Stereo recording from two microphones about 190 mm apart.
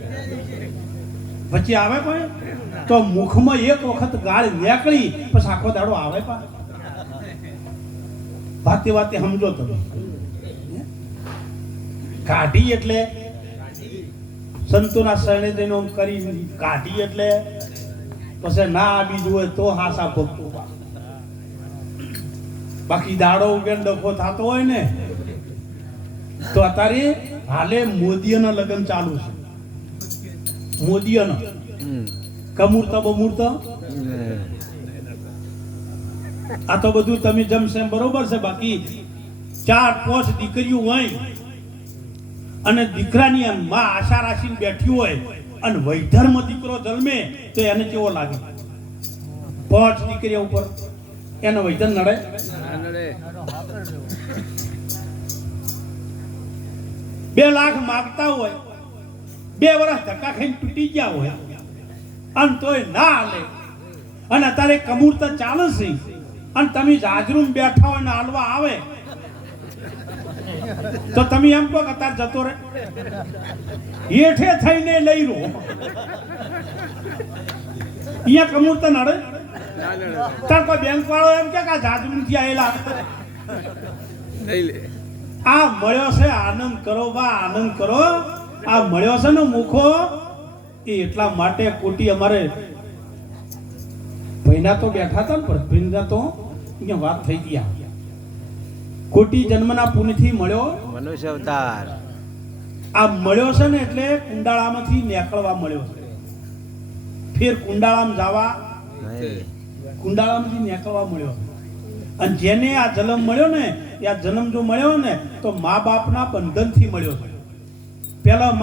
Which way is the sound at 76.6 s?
65° left (ahead or behind).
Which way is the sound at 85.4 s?
10° left (ahead or behind).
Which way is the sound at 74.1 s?
10° left (ahead or behind).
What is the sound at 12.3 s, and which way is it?
Speech, 10° left (ahead or behind).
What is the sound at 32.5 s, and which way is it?
A man's voice, 10° left (ahead or behind).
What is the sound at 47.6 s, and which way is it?
A man's voice, 5° left (ahead or behind).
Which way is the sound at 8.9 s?
10° left (ahead or behind).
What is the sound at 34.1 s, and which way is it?
A man's voice, centre (ahead or behind).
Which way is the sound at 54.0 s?
60° left (ahead or behind).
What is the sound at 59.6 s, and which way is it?
A man's voice, 5° left (ahead or behind).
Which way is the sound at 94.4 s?
10° left (ahead or behind).